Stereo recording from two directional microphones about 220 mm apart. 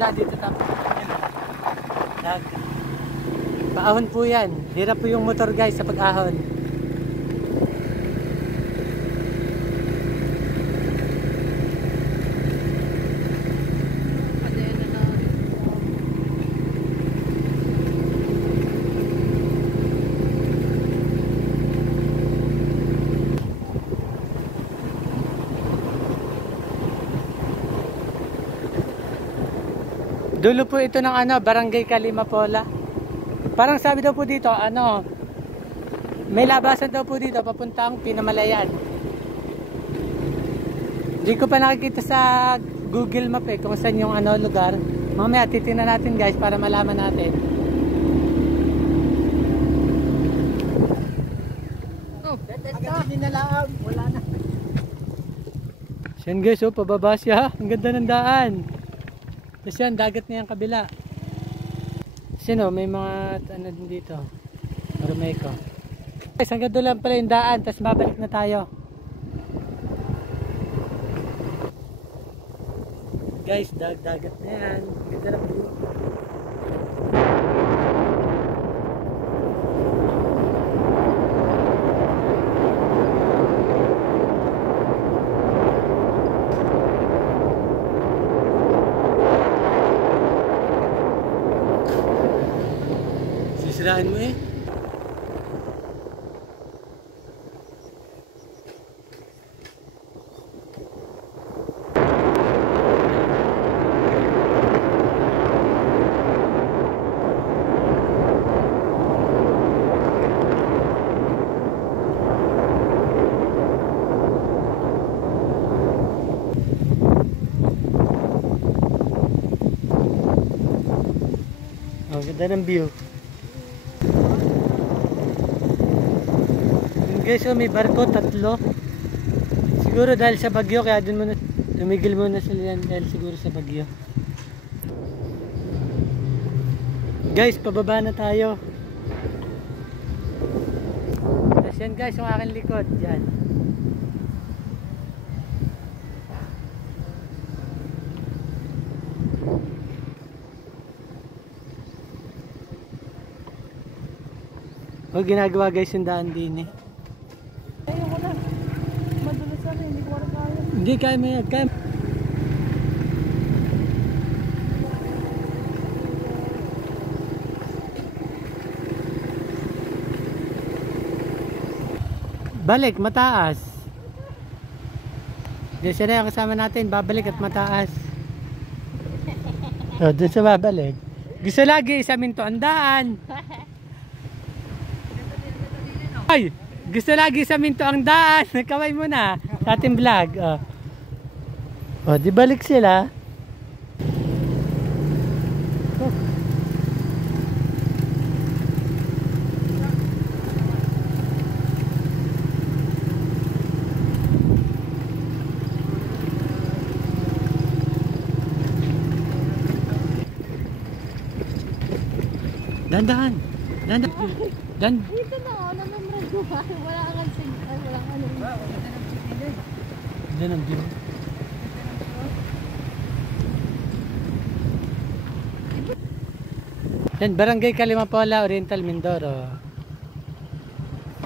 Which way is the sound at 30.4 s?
5° right (ahead or behind).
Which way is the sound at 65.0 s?
10° right (ahead or behind).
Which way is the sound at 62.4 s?
5° right (ahead or behind).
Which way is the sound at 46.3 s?
15° right (ahead or behind).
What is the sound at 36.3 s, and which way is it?
Speech, 10° right (ahead or behind).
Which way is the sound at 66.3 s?
10° right (ahead or behind).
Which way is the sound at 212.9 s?
35° right (ahead or behind).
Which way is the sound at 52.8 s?
20° right (ahead or behind).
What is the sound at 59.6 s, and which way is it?
Speech, 20° right (ahead or behind).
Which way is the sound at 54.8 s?
50° right (ahead or behind).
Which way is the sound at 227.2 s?
Centre (ahead or behind).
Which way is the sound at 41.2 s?
15° right (ahead or behind).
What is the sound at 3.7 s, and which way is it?
Speech, 15° right (ahead or behind).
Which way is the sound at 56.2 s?
5° right (ahead or behind).